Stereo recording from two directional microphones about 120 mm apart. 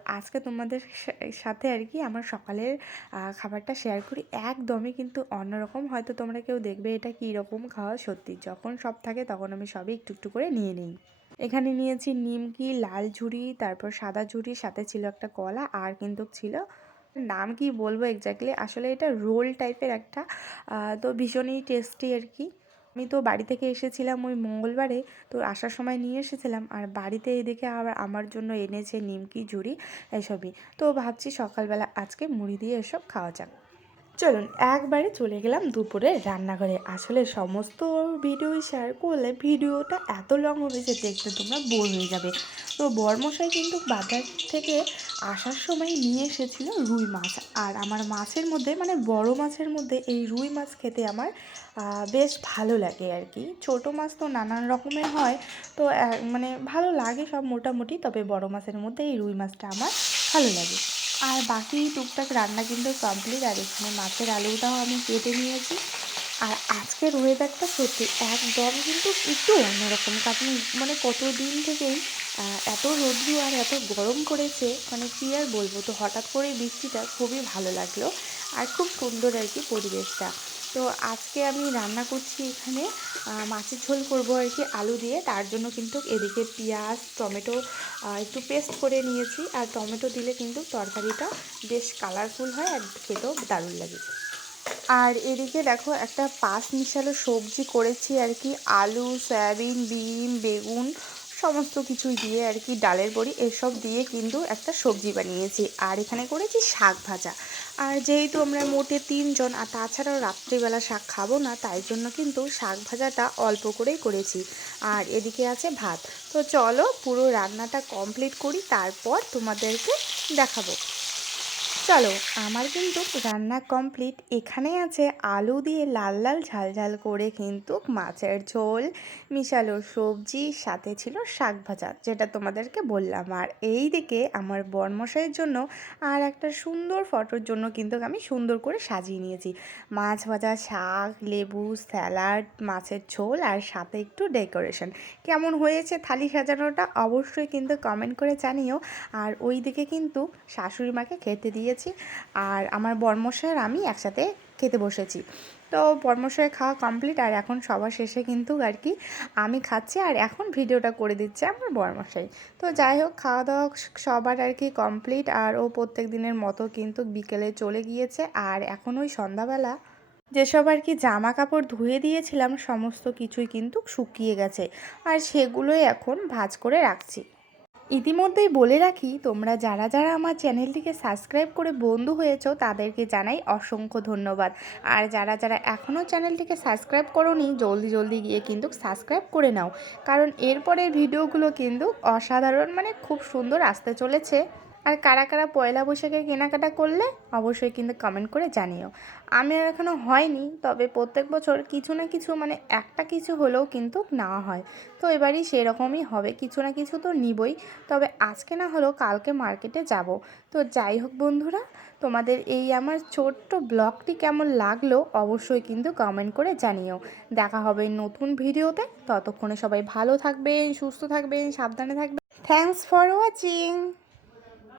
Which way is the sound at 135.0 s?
25° right (ahead or behind).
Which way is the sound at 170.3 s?
15° right (ahead or behind).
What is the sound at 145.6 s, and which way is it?
Speech, 25° right (ahead or behind).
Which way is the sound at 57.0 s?
Centre (ahead or behind).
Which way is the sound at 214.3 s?
20° right (ahead or behind).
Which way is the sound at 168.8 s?
20° right (ahead or behind).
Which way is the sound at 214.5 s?
30° right (ahead or behind).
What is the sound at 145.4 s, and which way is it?
Speech, 10° right (ahead or behind).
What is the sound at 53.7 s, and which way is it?
Sizzle, centre (ahead or behind).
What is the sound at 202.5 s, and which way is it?
A woman's voice, 25° right (ahead or behind).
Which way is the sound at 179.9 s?
25° right (ahead or behind).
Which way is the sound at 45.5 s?
Centre (ahead or behind).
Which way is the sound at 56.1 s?
Centre (ahead or behind).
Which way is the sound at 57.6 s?
10° right (ahead or behind).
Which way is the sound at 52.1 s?
25° right (ahead or behind).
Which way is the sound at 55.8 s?
15° right (ahead or behind).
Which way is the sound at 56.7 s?
10° right (ahead or behind).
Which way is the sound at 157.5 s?
20° right (ahead or behind).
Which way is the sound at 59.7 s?
Centre (ahead or behind).